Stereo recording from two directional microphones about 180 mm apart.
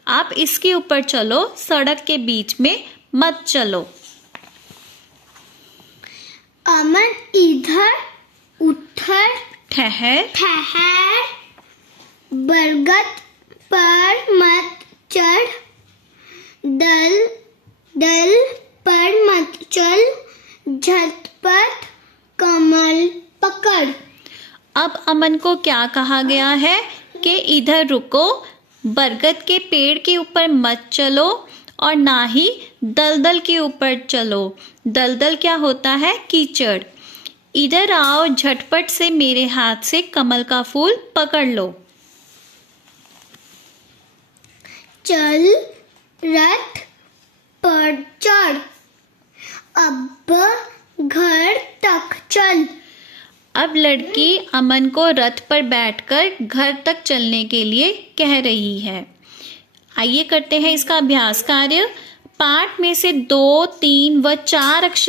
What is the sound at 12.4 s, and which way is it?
A child's voice, 60° left (ahead or behind).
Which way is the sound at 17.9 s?
45° left (ahead or behind).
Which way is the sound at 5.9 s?
60° left (ahead or behind).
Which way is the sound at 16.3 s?
60° left (ahead or behind).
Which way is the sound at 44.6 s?
55° left (ahead or behind).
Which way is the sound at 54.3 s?
15° right (ahead or behind).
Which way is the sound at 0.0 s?
15° right (ahead or behind).